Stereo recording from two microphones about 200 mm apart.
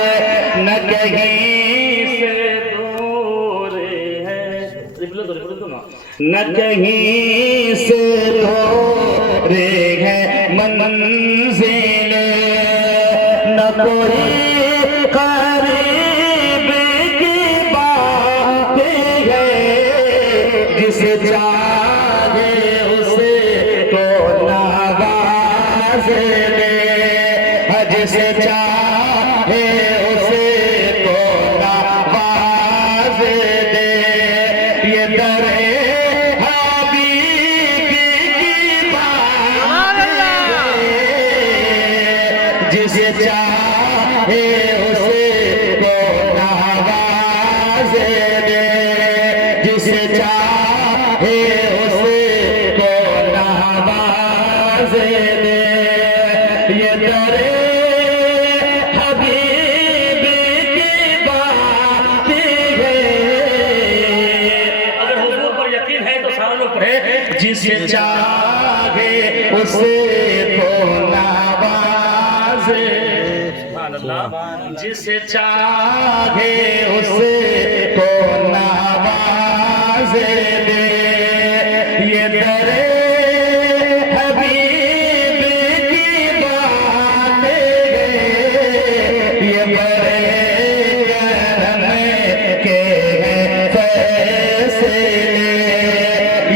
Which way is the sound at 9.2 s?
60° right (ahead or behind).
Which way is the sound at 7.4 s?
50° left (ahead or behind).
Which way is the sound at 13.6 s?
30° right (ahead or behind).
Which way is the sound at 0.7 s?
55° right (ahead or behind).